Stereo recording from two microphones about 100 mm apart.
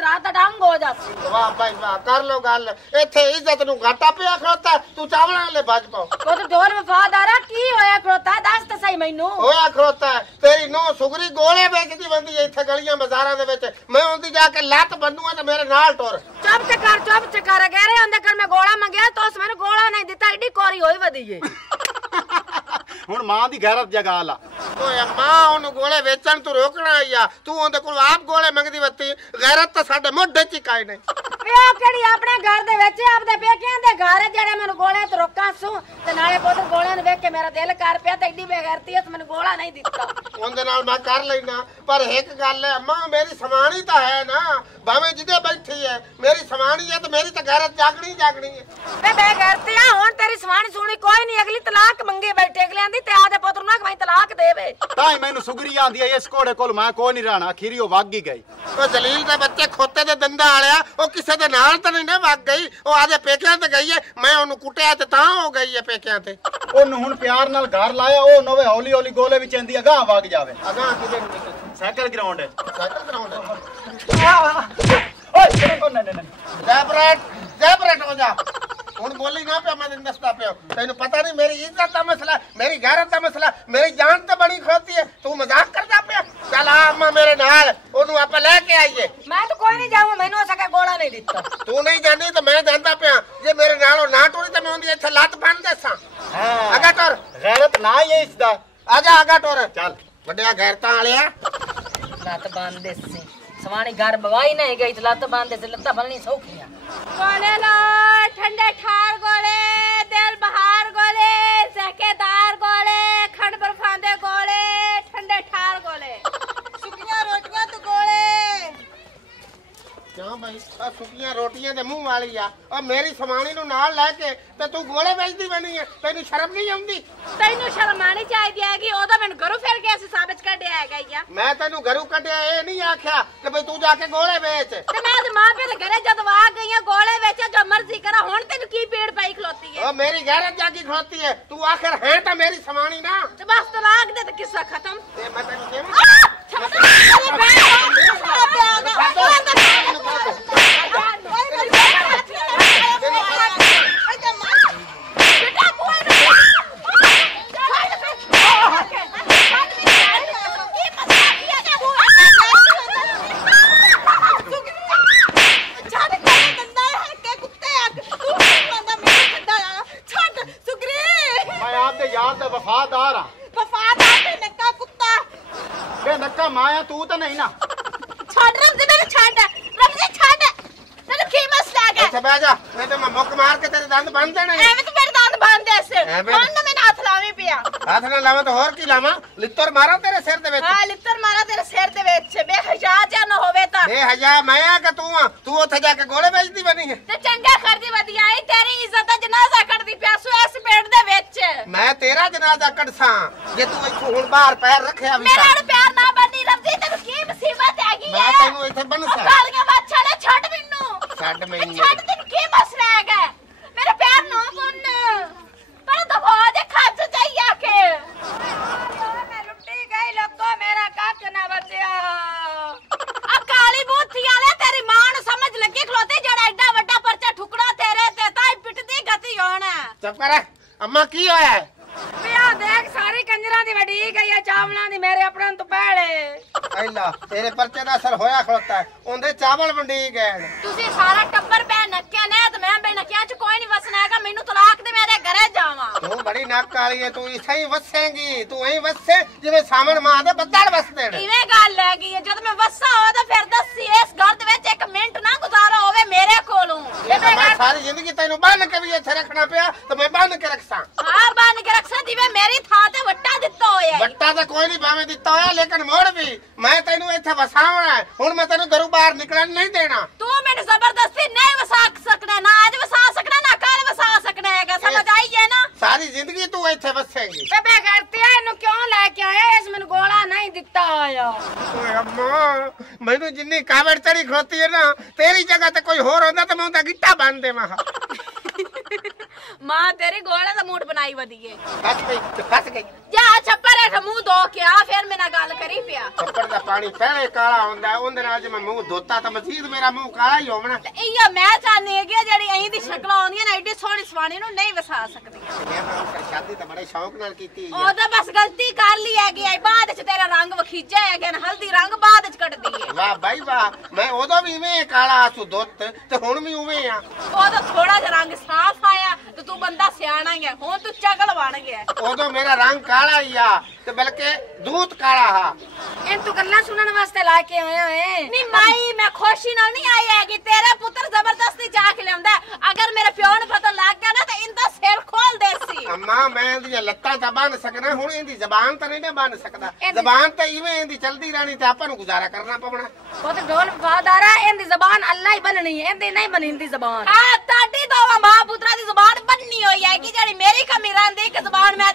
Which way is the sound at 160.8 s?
15° right (ahead or behind).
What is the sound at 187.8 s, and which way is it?
A woman's voice, 5° right (ahead or behind).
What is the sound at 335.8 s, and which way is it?
A man's voice, 15° right (ahead or behind).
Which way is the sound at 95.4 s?
15° left (ahead or behind).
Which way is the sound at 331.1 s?
Centre (ahead or behind).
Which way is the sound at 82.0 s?
10° right (ahead or behind).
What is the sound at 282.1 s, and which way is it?
Speech, 5° right (ahead or behind).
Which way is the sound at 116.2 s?
Centre (ahead or behind).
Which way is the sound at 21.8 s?
10° right (ahead or behind).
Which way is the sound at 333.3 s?
15° right (ahead or behind).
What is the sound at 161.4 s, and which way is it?
Whip, 15° right (ahead or behind).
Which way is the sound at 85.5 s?
5° right (ahead or behind).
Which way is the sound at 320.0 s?
5° left (ahead or behind).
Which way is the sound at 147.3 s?
15° right (ahead or behind).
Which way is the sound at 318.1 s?
10° right (ahead or behind).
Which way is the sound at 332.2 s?
Centre (ahead or behind).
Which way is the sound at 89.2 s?
Centre (ahead or behind).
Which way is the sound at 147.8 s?
15° right (ahead or behind).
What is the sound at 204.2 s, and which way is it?
Speech, 5° right (ahead or behind).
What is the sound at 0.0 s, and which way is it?
Speech, centre (ahead or behind).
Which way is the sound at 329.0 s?
Centre (ahead or behind).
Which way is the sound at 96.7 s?
15° left (ahead or behind).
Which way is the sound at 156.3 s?
20° right (ahead or behind).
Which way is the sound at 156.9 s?
Centre (ahead or behind).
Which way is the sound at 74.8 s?
Centre (ahead or behind).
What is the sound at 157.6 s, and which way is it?
Children playing, 20° right (ahead or behind).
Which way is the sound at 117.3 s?
10° right (ahead or behind).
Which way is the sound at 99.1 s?
15° left (ahead or behind).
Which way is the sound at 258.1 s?
Centre (ahead or behind).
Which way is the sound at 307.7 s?
Centre (ahead or behind).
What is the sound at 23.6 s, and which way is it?
A man's voice, 15° right (ahead or behind).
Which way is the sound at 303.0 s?
Centre (ahead or behind).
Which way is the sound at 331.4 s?
15° right (ahead or behind).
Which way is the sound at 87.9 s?
10° right (ahead or behind).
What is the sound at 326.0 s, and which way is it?
Speech, 5° right (ahead or behind).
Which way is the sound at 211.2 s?
15° right (ahead or behind).